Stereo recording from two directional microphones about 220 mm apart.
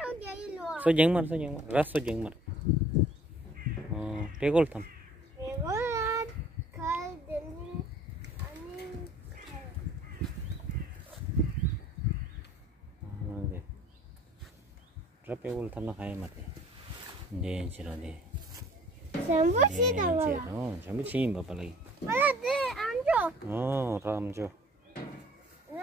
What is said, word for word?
Sojeng mar, sojeng mar, ras sojeng mar. Oh, pegol tham. Pegol kal deni ani. Oke. Ra pegol tham na khai mate. Den chiro de. Jambu chi da ba. Oh, jambu chi ba pa lagi. Bala de amjo. Oh, ramjo.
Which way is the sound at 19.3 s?
35° right (ahead or behind).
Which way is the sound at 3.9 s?
5° right (ahead or behind).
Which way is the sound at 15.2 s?
10° right (ahead or behind).